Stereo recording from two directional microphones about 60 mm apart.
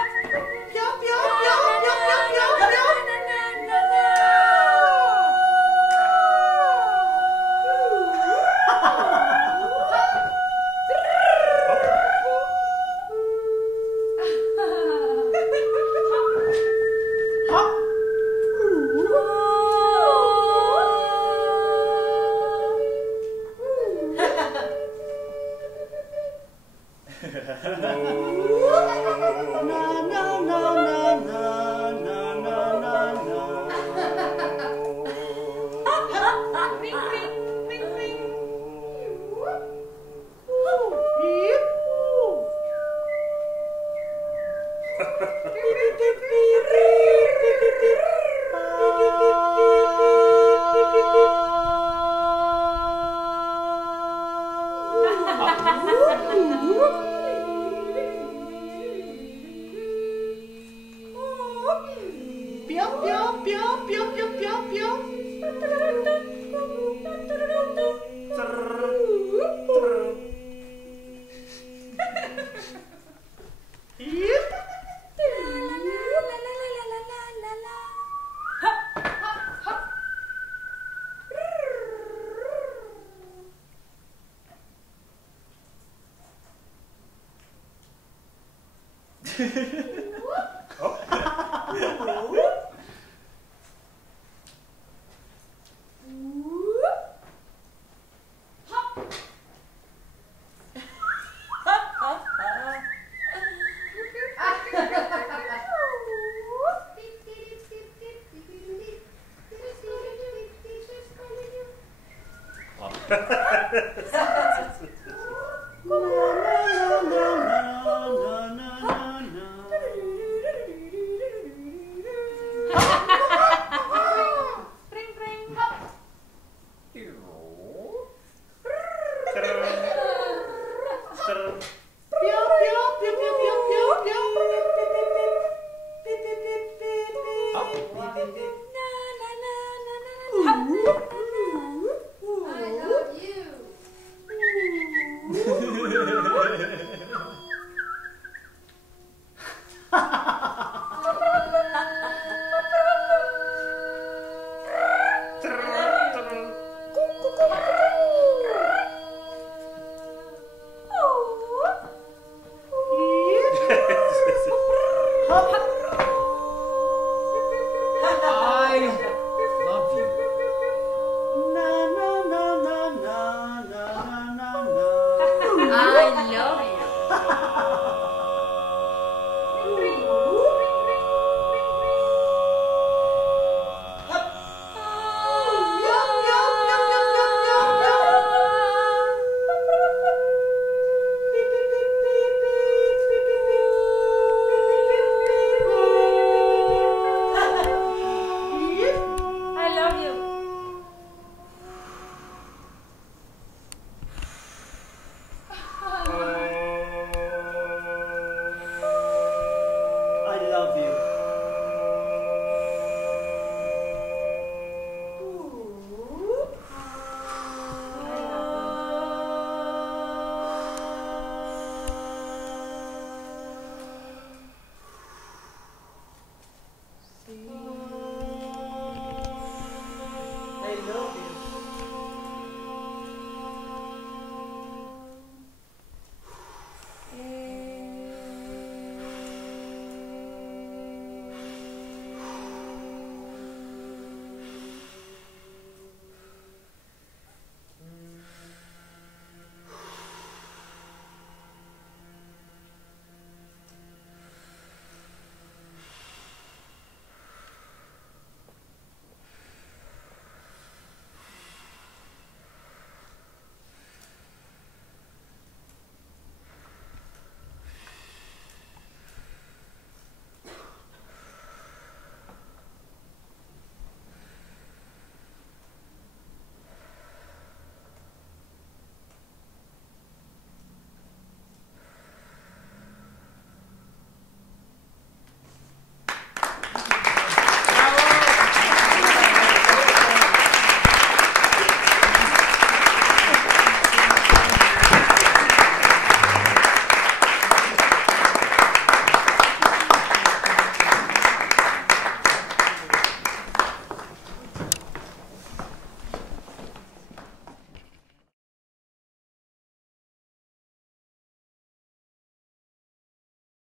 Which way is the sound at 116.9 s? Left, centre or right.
Left.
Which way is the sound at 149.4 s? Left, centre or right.
Left.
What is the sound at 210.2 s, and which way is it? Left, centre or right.
Music, left.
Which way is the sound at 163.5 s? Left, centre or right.
Centre.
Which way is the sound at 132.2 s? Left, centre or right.
Left.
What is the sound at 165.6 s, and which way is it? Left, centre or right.
Music, centre.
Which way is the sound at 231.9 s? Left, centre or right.
Left.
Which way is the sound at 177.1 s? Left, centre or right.
Left.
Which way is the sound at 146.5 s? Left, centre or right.
Right.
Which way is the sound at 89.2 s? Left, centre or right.
Right.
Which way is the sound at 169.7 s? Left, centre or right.
Centre.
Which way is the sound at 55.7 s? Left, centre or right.
Centre.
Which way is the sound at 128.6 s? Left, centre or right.
Right.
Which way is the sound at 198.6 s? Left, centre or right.
Left.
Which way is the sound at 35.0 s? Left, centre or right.
Right.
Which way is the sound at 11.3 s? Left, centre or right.
Centre.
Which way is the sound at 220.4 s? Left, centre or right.
Centre.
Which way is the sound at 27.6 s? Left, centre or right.
Right.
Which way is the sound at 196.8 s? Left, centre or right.
Centre.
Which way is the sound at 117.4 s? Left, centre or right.
Left.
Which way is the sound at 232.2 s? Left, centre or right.
Centre.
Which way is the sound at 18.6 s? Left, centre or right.
Centre.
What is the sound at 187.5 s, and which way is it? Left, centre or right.
Music, centre.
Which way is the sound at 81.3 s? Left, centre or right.
Right.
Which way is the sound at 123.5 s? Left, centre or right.
Centre.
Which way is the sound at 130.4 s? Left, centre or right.
Right.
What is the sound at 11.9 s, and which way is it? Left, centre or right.
Howl, centre.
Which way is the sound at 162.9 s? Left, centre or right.
Left.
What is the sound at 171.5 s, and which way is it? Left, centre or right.
A capella, left.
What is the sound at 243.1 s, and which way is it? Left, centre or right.
Music, centre.